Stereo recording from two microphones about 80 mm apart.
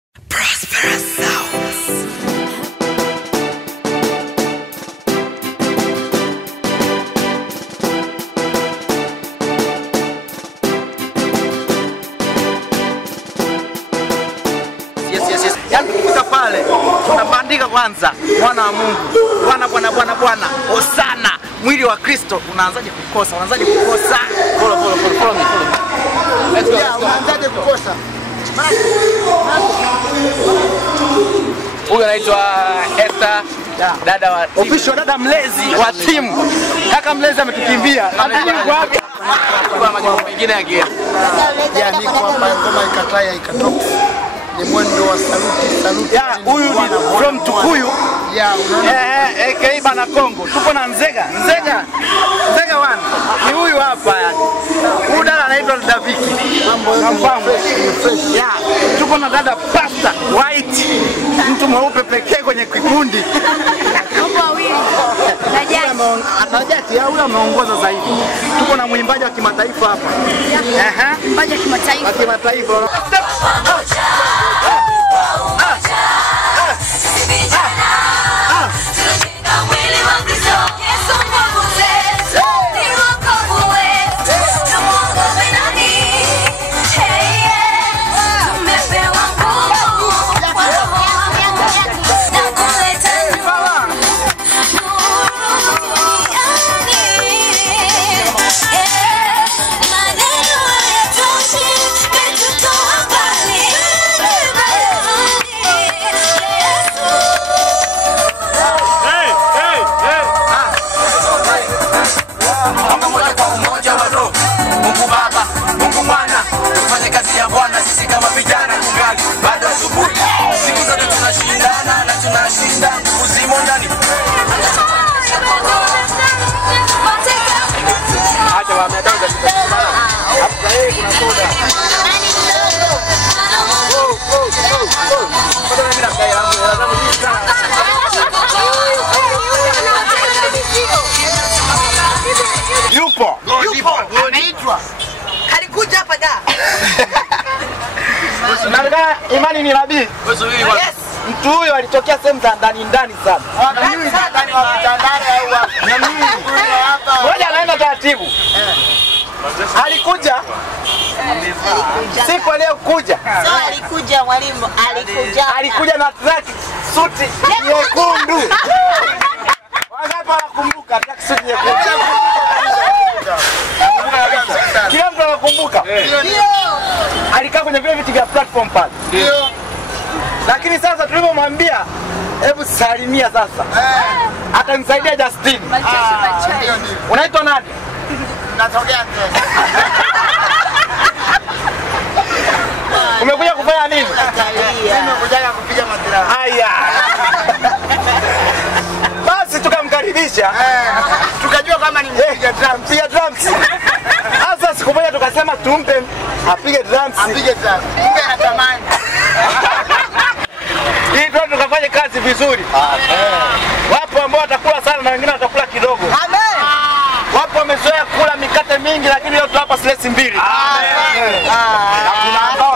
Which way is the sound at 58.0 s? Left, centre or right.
Right.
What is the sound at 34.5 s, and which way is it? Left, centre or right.
A man's voice, right.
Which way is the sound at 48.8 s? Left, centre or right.
Centre.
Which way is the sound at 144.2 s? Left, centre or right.
Right.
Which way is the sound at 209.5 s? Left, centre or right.
Centre.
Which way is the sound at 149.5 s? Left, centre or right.
Centre.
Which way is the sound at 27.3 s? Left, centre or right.
Left.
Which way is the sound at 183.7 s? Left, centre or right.
Right.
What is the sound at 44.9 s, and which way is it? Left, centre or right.
Speech, left.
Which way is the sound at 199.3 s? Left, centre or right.
Left.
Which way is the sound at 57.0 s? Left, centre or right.
Centre.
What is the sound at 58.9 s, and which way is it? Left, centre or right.
Chatter, right.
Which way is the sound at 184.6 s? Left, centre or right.
Left.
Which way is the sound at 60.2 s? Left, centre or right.
Right.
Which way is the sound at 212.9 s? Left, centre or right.
Centre.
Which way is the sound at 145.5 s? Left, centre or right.
Left.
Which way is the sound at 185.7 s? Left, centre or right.
Right.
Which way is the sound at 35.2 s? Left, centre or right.
Right.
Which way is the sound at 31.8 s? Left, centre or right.
Centre.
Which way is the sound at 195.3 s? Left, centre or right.
Right.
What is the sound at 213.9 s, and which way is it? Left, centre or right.
Speech, centre.